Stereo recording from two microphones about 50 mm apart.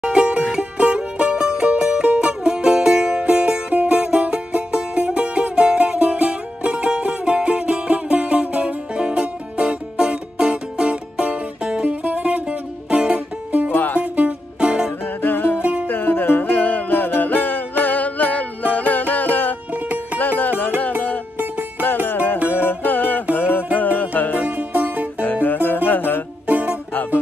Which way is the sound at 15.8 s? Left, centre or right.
Left.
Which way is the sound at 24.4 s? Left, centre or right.
Right.